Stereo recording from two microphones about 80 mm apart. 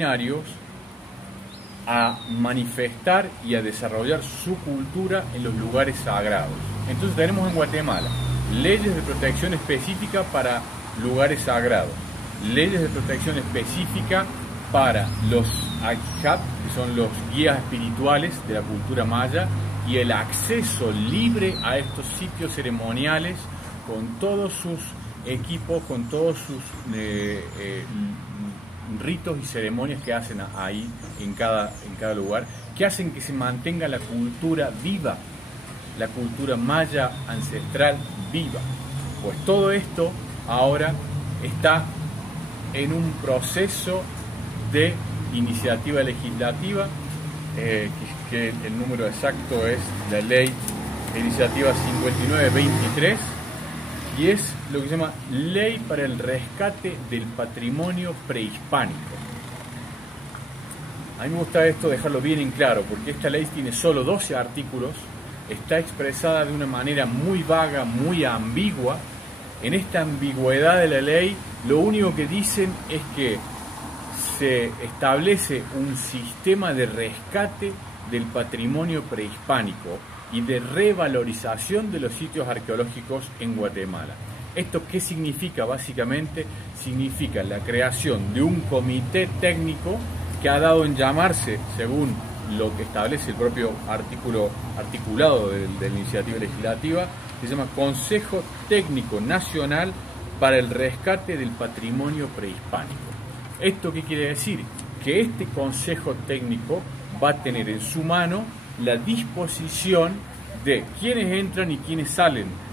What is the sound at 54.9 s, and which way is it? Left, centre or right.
Speech, centre.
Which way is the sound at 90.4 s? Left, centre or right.
Centre.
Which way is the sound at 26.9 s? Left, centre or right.
Centre.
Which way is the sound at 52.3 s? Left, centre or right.
Right.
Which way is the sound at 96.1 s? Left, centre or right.
Centre.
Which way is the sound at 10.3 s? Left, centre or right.
Centre.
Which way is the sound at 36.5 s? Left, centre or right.
Centre.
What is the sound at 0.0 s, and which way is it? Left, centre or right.
Speech, centre.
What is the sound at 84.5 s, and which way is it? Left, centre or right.
Speech, centre.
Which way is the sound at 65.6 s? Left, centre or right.
Centre.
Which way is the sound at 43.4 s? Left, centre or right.
Right.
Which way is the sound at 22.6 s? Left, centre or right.
Centre.